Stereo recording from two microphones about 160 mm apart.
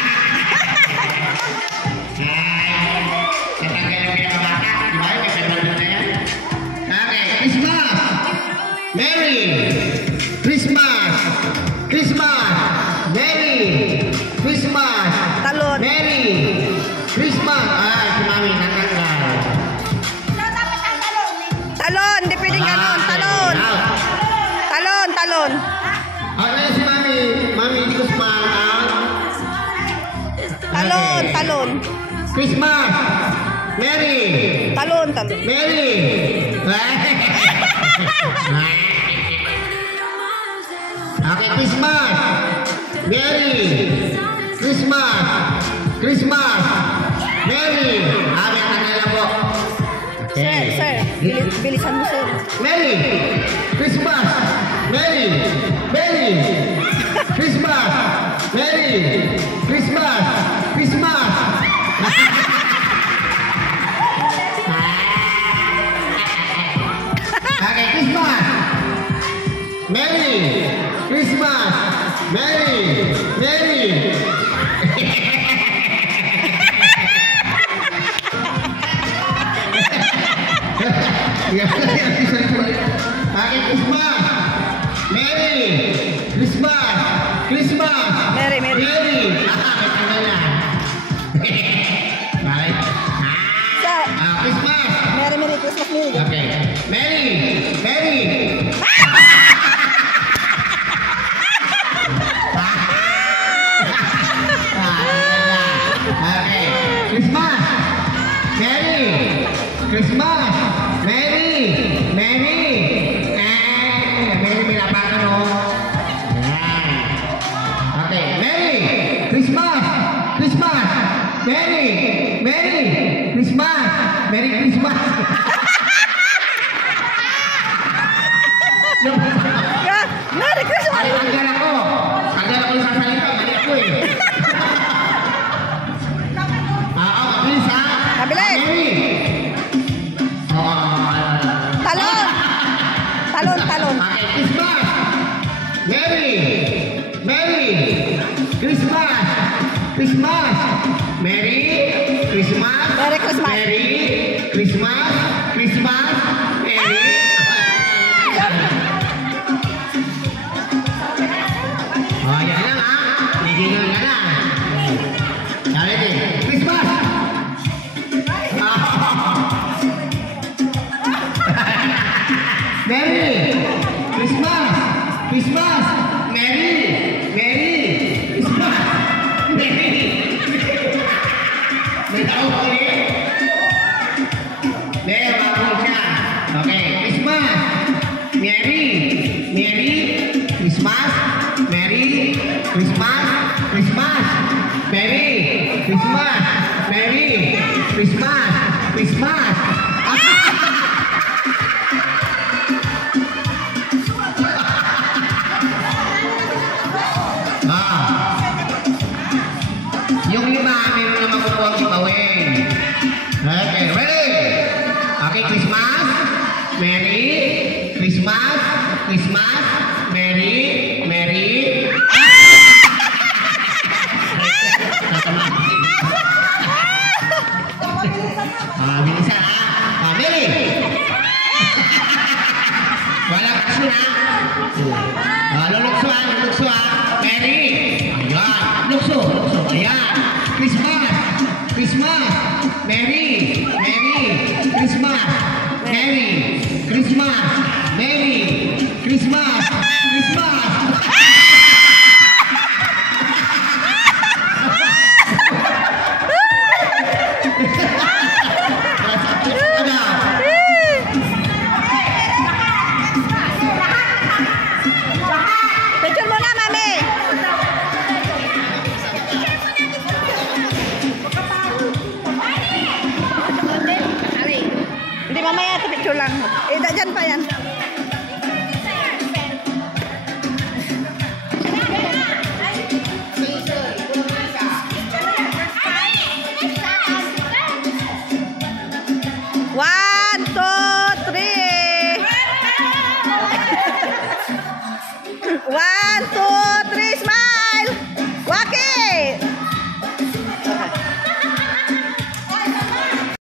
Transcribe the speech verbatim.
Talon, talon. Christmas. Merry. Talon, talon. Merry. Okay, Christmas. Merry. Christmas. Christmas. Merry. Amin ka na lang po. Sir, sir. Bilis, bilisan mo, sir. Merry. Christmas. Merry. Merry. Christmas. Merry. Christmas. Christmas. Okay, Christmas. Merry. Christmas. Merry. Merry. Okay, Christmas. Merry. Christmas. Christmas. Merry, Merry. Merry. Ah, Christmas. Merry, Merry Christmas. Okay. Merry. Merry. Okay. Christmas. Merry. Christmas. Merry. Merry. Eh, Merry pinapakan mo. Okay. Merry. Christmas. Christmas. Merry. Merry. Christmas. Merry Christmas. Merry Christmas. Agad ako. Agad ako yung sasalita. Mali ako eh. Oo, mabilis ha. Mabilis. Merry. Talon. Talon, talon. Okay, Christmas. Merry. Merry. Christmas. Christmas. Merry Christmas. Merry Christmas. Merry Christmas. Christmas. Merry. Oh, yan lang ha. Nagigil ka na. Sabi din. Christmas! Merry! Christmas! Christmas! Merry! Merry! Christmas! Merry! May tao ko ulit? Merry, mabang siya. Okay. Christmas! Merry! Merry! Christmas! Merry! Christmas! Christmas! Merry! Christmas! Merry! Christmas! Christmas! Yung lima, meron na makukuha ang gawin. Okay, ready? Okay, Christmas, Merry, Christmas, Christmas, Merry, Merry. Ah, bilisan ha. Ah, Merry. Wala action ha. Ah, luluksuan, luluksuan. Merry. Ayan. Lukso, lukso. Ayan. Christmas, Christmas, Merry, Merry, Christmas, Merry, Christmas, Merry, Christmas, Christmas. Mamaya tapi culang. Eh, tak jangan pa yan. One, two, three. One, two, three, smile. Waki.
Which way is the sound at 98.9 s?
10° left (ahead or behind).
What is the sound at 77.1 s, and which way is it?
Snicker, 10° left (ahead or behind).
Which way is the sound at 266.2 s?
5° right (ahead or behind).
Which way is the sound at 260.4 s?
10° right (ahead or behind).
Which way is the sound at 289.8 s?
5° left (ahead or behind).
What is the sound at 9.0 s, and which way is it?
Music, 45° right (ahead or behind).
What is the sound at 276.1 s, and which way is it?
Music, 15° left (ahead or behind).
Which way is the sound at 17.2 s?
25° right (ahead or behind).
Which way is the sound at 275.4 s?
Centre (ahead or behind).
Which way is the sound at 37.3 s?
5° right (ahead or behind).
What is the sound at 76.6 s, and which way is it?
Snicker, 5° right (ahead or behind).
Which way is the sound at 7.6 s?
60° right (ahead or behind).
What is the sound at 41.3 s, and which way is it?
Music, 40° right (ahead or behind).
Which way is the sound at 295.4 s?
5° left (ahead or behind).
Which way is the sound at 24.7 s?
5° right (ahead or behind).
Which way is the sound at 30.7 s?
Centre (ahead or behind).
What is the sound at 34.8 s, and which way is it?
A man's voice, centre (ahead or behind).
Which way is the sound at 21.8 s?
5° right (ahead or behind).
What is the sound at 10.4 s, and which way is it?
Music, 90° right.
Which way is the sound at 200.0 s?
10° left (ahead or behind).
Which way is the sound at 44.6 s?
35° right (ahead or behind).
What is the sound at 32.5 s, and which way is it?
A man's voice, 10° right (ahead or behind).